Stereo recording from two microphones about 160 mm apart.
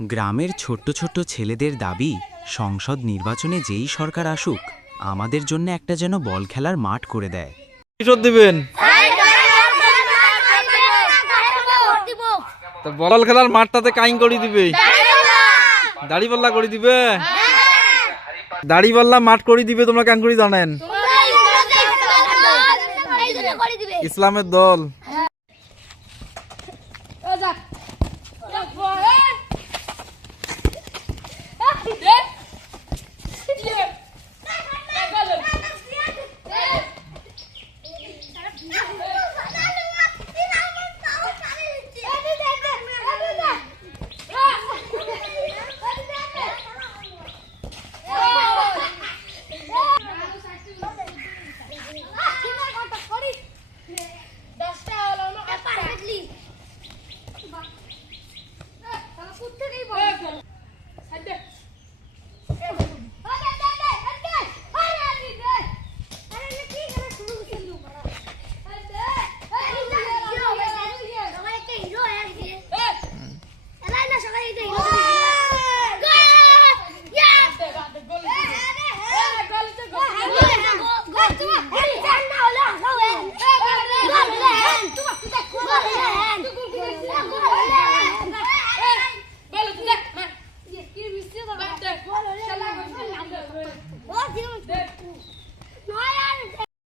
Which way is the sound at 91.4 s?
Centre (ahead or behind).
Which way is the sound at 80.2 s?
35° right (ahead or behind).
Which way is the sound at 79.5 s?
15° left (ahead or behind).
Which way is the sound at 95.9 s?
10° right (ahead or behind).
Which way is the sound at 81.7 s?
15° right (ahead or behind).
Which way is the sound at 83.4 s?
45° left (ahead or behind).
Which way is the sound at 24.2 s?
20° left (ahead or behind).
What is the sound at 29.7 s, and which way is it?
Walk, 10° right (ahead or behind).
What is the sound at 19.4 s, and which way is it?
Speech, 10° left (ahead or behind).